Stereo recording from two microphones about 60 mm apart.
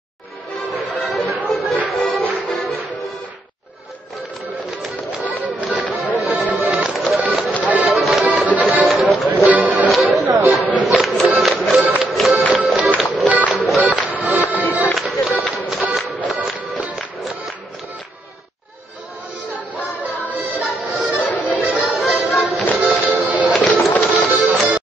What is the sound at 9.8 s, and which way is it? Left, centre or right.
Music, centre.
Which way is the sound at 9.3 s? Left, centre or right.
Right.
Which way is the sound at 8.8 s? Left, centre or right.
Centre.